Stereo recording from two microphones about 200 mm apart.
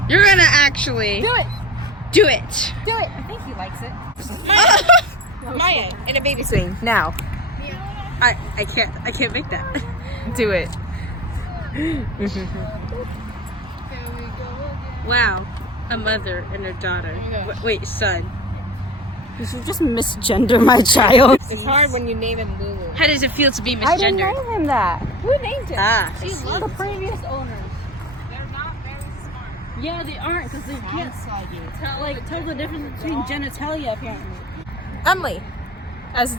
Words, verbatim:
You're gonna actually do it. Do it. Do it. I think he likes it. Maya in a baby swing now. Yeah. I I can't I can't make that. Do it. Wow, a mother and a daughter. Oh wait, son. You should just misgender my child. It's hard when you name him Lulu. How does it feel to be misgendered? I didn't name him that. Who named him? Ah, she loves the previous owners. They're not very smart. Yeah, they aren't because they can't tell like tell the difference between genitalia apparently. Emily, as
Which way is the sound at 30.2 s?
50° left (ahead or behind).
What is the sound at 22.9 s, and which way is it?
Speech, 5° right (ahead or behind).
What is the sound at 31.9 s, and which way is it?
A woman's voice, 40° left (ahead or behind).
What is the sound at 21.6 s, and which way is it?
A woman's voice, 30° right (ahead or behind).